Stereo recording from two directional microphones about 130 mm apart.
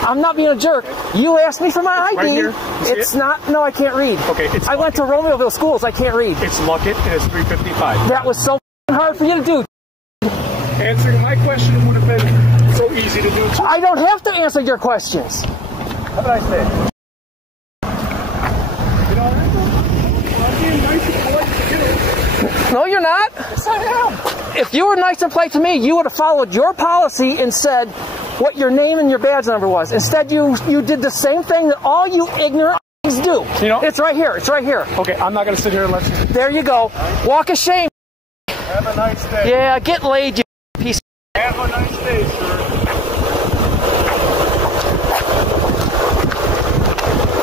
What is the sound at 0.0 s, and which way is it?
Speech, 30° left (ahead or behind).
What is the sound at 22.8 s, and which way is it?
Speech, 10° left (ahead or behind).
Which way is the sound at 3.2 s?
25° left (ahead or behind).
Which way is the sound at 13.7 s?
30° left (ahead or behind).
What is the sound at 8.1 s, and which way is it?
Speech, 30° left (ahead or behind).